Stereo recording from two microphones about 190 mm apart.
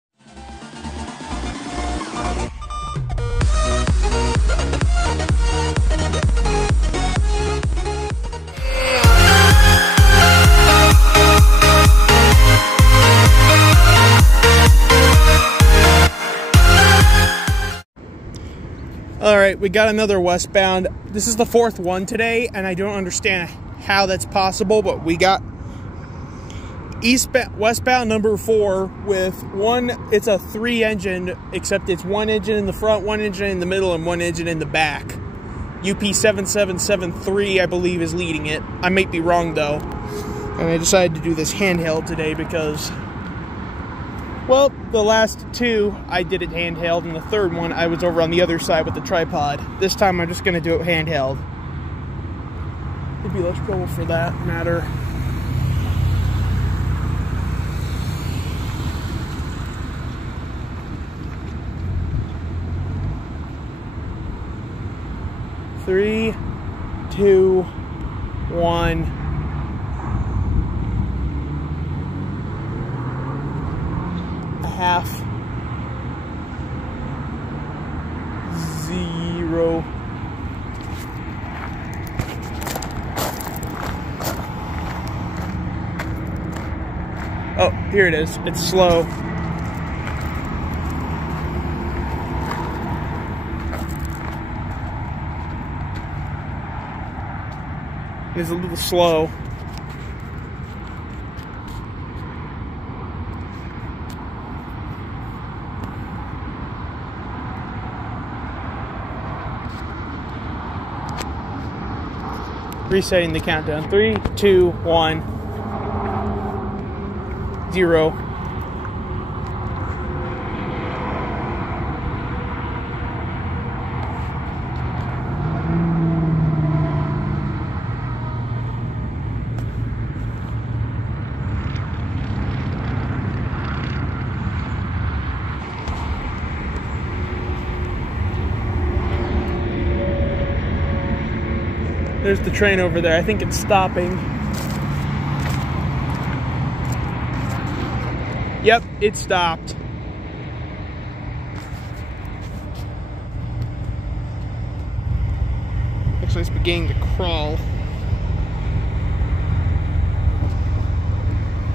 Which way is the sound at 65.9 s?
10° left (ahead or behind).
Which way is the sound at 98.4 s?
15° right (ahead or behind).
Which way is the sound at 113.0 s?
5° right (ahead or behind).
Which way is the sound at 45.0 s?
10° left (ahead or behind).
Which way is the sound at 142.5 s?
5° right (ahead or behind).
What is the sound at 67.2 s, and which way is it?
Speech, 30° left (ahead or behind).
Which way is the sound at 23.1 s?
5° right (ahead or behind).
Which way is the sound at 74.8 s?
20° left (ahead or behind).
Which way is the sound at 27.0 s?
5° right (ahead or behind).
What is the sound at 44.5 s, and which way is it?
Speech, 25° left (ahead or behind).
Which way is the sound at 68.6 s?
5° left (ahead or behind).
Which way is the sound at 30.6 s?
Centre (ahead or behind).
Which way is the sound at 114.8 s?
15° left (ahead or behind).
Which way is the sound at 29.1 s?
20° left (ahead or behind).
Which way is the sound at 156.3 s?
5° right (ahead or behind).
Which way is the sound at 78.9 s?
10° left (ahead or behind).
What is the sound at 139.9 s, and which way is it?
Train, 80° right.